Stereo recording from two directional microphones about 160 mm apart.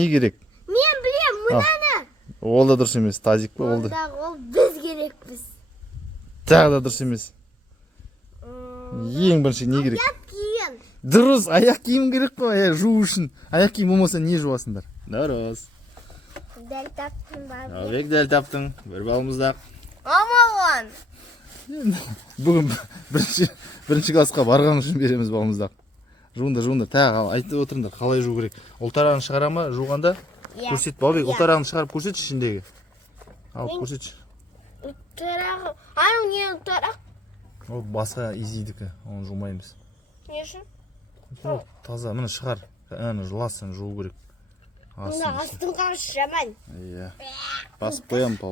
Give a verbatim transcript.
Ne gerek? Men bilem bunani. Ол да дұрыс емес, тазик па ол да. Ол біз керекпіз. Тағы да дұрыс емес. Ең бірінші не керек? Аяқ киім. Дұрыс, аяқ киім керек қой, жуу үшін. Аяқ киім болмаса не жуасыңдар? Дұрыс. Дәл таптың ба? Албек дәл таптың. Бір балымызда. Амалан. Бүгін бірінші бірінші классқа барған үшін береміз балымызда. Жуыңдар, жуыңдар. Тағы айтып отырыңдар, қалай жуу керек? Ұлтарағын шығара ма жуғанда? Көрсет, Баубек, ұлтарағын шығарып көрсет ішіндегі. Алып көрсет. Ұлтарағы, anu не ұлтарақ? Ол басқа изидікі, оны жумаймыз. Не үшін? Таза, мені шығар. Әні жыласын жуу керек. Астың қарышы жаман. Басып қоям, Пау.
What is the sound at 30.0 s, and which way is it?
Speech, 35° left (ahead or behind).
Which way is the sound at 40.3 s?
50° left (ahead or behind).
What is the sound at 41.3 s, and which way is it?
Speech, 20° left (ahead or behind).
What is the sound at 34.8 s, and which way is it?
A child's voice, 50° left (ahead or behind).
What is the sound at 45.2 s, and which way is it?
A child's voice, 45° left (ahead or behind).